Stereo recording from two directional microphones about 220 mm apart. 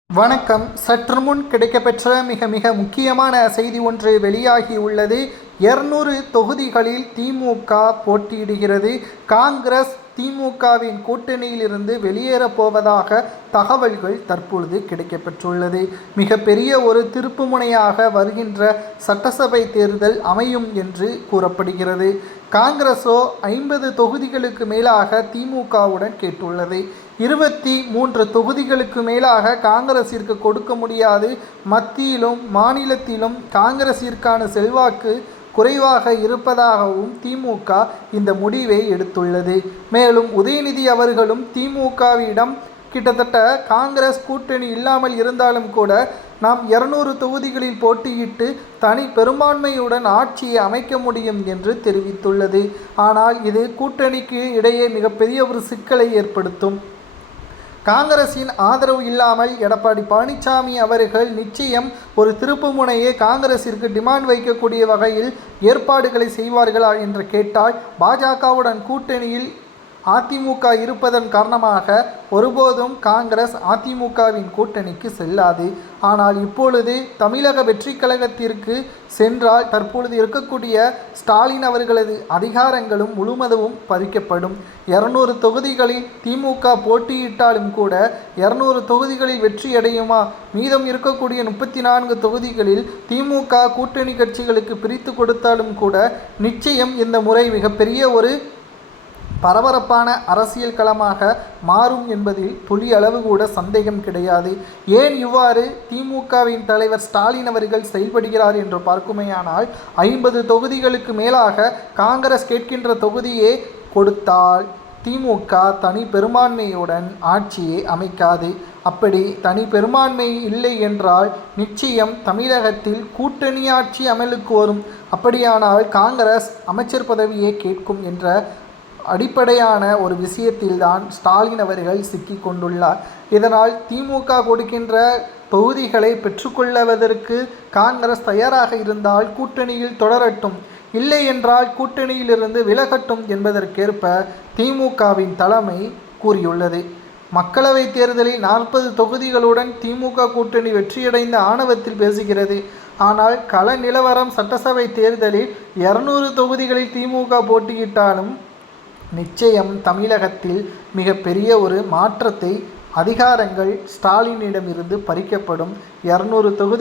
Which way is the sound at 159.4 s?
15° left (ahead or behind).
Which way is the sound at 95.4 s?
15° left (ahead or behind).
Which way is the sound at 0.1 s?
15° left (ahead or behind).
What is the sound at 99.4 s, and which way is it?
A woman's voice, 15° left (ahead or behind).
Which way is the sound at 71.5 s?
15° left (ahead or behind).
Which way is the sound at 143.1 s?
10° left (ahead or behind).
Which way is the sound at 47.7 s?
15° left (ahead or behind).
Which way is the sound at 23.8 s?
15° left (ahead or behind).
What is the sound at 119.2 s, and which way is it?
Speech, 15° left (ahead or behind).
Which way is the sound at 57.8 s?
15° left (ahead or behind).